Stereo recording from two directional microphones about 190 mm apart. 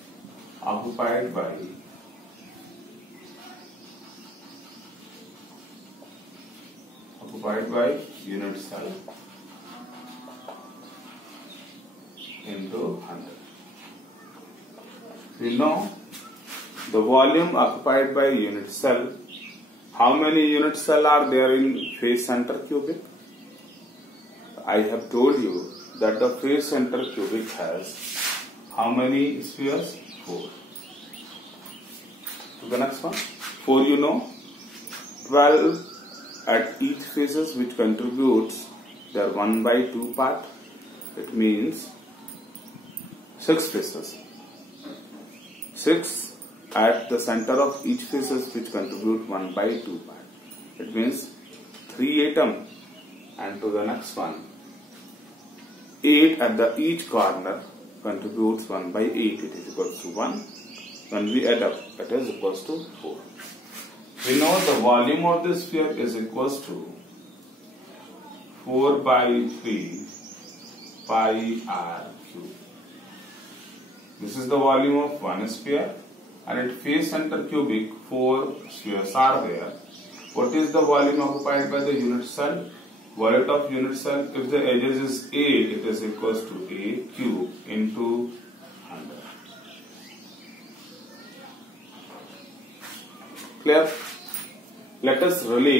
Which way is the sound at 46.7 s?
10° left (ahead or behind).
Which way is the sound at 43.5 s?
15° left (ahead or behind).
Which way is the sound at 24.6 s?
15° left (ahead or behind).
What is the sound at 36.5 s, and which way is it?
Speech, 15° left (ahead or behind).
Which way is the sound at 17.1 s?
20° left (ahead or behind).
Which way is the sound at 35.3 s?
15° left (ahead or behind).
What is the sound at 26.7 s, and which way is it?
Speech, 15° left (ahead or behind).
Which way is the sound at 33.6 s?
25° left (ahead or behind).